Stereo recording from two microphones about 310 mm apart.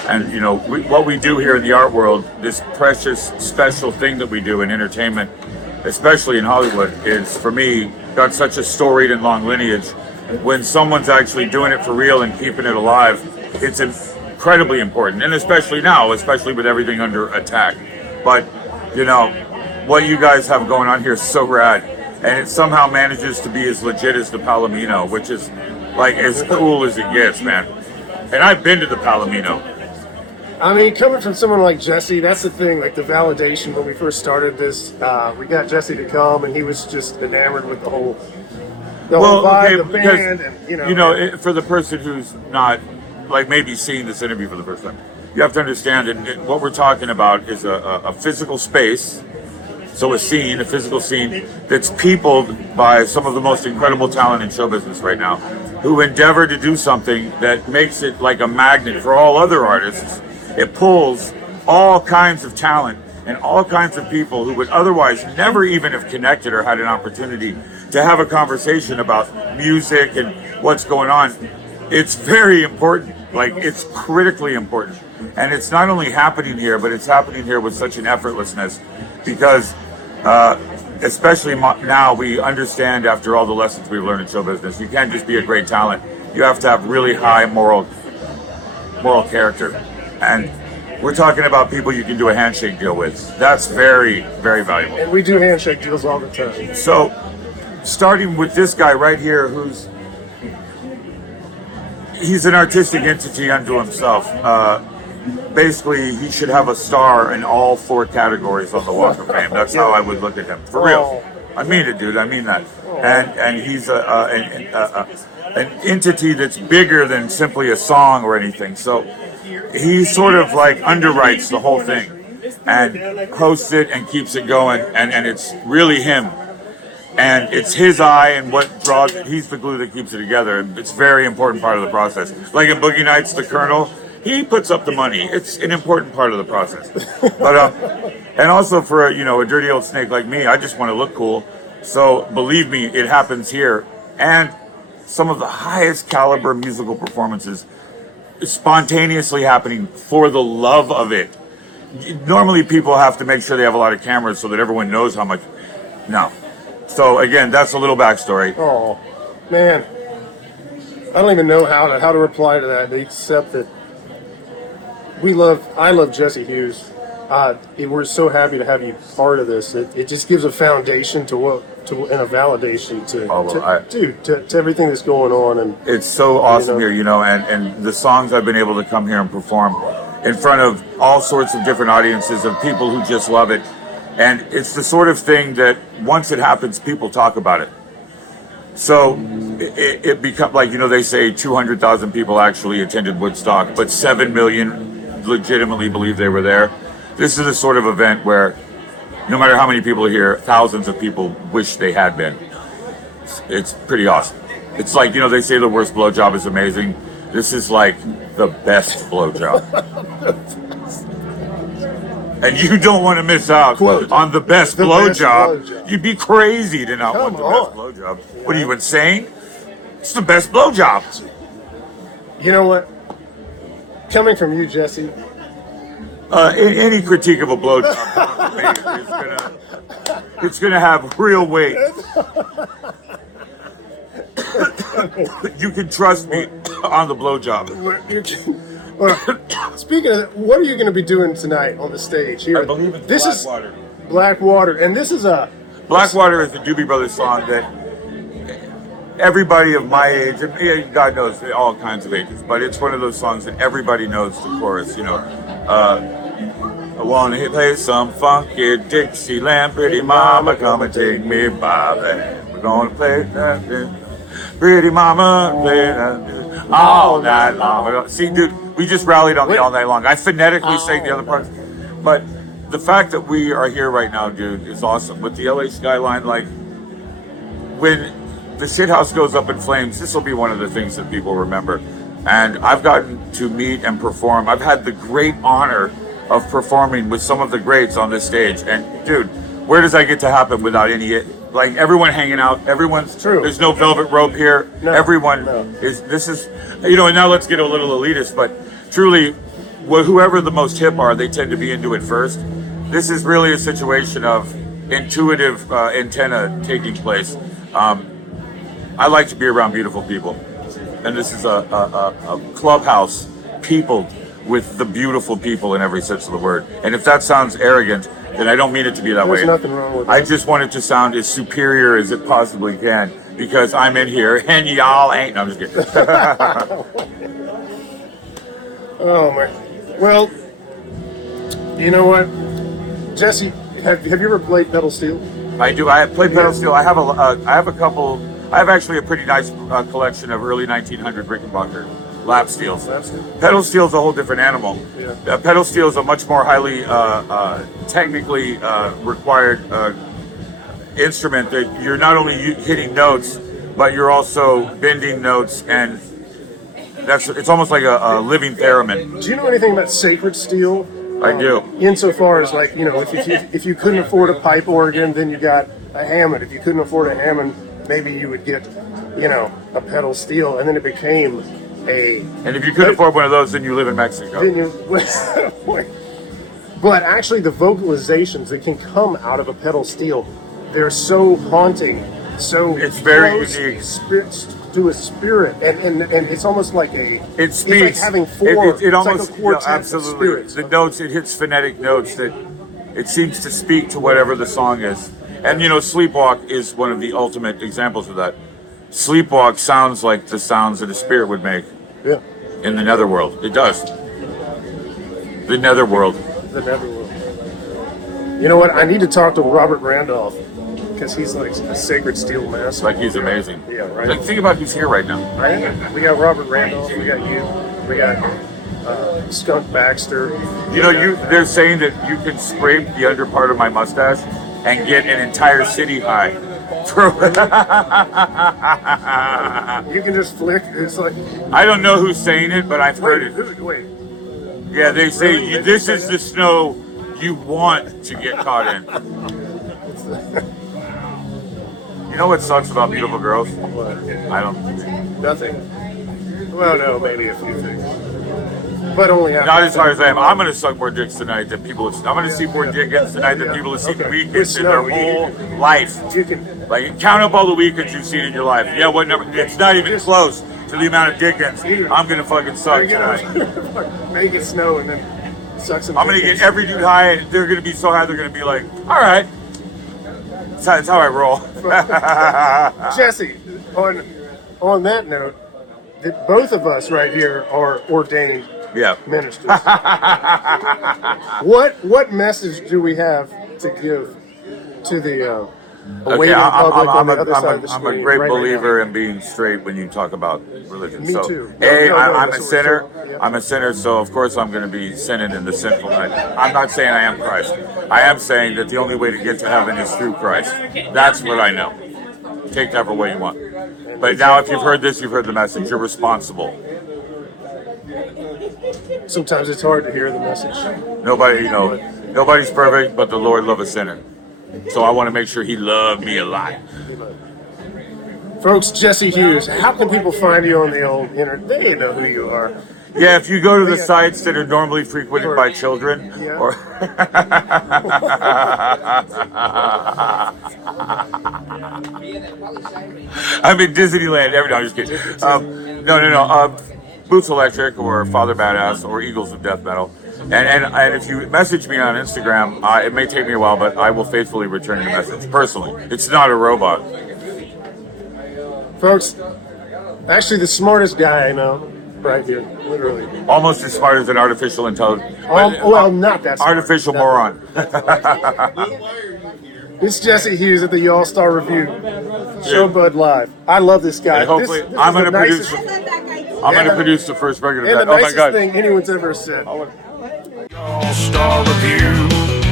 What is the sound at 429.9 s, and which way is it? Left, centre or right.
A man's voice, centre.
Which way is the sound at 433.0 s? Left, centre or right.
Centre.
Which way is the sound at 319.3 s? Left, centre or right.
Centre.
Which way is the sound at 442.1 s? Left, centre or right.
Centre.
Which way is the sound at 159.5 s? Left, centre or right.
Centre.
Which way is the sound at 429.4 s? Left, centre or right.
Centre.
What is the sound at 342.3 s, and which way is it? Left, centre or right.
A man's voice, centre.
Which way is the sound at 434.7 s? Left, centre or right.
Centre.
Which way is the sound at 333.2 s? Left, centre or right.
Centre.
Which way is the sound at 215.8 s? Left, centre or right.
Centre.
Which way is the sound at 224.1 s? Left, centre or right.
Centre.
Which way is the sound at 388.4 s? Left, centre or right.
Centre.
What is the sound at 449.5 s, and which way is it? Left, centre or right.
A man's voice, centre.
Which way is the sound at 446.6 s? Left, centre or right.
Centre.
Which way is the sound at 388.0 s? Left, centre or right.
Centre.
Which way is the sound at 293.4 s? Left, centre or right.
Centre.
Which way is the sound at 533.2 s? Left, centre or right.
Centre.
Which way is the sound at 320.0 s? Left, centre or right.
Centre.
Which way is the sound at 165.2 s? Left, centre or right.
Centre.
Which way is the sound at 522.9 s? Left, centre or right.
Centre.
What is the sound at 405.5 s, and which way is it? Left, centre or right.
A man's voice, centre.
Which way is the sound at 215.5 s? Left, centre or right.
Centre.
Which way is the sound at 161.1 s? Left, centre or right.
Centre.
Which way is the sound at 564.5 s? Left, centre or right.
Centre.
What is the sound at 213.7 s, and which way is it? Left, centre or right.
Speech, centre.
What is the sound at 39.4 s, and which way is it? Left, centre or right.
A man's voice, centre.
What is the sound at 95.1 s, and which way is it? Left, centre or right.
Speech, centre.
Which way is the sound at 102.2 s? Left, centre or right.
Centre.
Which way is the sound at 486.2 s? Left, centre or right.
Centre.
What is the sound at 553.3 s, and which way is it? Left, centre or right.
A man's voice, centre.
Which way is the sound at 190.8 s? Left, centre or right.
Centre.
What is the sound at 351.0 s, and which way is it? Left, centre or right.
A man's voice, centre.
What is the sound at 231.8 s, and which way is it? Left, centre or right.
Speech, left.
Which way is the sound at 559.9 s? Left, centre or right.
Centre.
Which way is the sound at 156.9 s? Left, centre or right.
Centre.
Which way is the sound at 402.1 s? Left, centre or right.
Centre.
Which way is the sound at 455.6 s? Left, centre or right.
Centre.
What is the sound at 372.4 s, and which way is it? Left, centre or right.
A man's voice, centre.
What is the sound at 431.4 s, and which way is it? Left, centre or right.
A man's voice, centre.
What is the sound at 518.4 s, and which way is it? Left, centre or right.
A man's voice, centre.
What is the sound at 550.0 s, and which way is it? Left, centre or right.
Speech, centre.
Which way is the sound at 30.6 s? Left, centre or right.
Centre.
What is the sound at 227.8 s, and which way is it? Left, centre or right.
Speech, centre.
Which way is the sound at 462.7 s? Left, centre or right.
Centre.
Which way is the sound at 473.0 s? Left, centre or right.
Centre.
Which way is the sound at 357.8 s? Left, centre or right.
Centre.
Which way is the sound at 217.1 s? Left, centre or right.
Centre.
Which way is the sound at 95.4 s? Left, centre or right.
Centre.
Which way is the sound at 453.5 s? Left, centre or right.
Centre.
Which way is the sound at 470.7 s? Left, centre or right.
Centre.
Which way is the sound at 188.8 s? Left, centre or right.
Centre.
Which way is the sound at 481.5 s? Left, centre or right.
Centre.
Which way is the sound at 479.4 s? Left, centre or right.
Centre.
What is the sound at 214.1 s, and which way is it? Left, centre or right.
Speech, centre.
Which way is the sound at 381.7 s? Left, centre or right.
Centre.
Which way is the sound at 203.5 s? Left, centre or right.
Centre.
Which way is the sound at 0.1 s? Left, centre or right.
Centre.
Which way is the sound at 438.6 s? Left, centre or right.
Centre.